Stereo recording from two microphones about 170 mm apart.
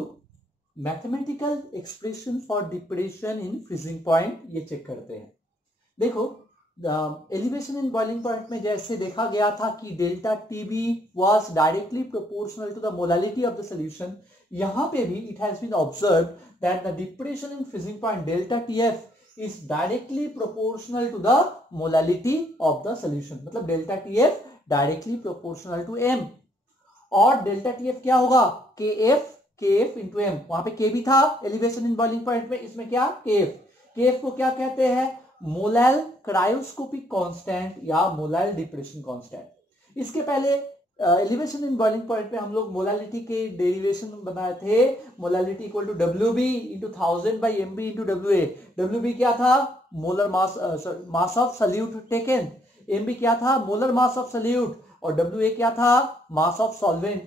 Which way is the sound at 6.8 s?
25° left (ahead or behind).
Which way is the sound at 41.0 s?
25° left (ahead or behind).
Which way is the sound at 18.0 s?
25° left (ahead or behind).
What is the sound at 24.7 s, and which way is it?
Speech, 20° left (ahead or behind).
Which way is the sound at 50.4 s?
20° left (ahead or behind).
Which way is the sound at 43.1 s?
20° left (ahead or behind).